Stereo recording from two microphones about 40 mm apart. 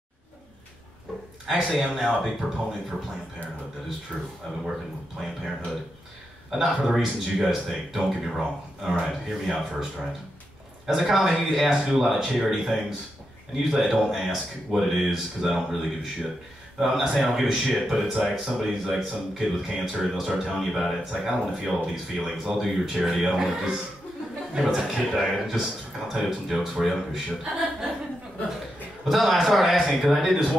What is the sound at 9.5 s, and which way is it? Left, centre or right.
Speech, right.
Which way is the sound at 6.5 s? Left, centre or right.
Centre.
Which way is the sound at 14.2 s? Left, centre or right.
Centre.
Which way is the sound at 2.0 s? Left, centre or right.
Centre.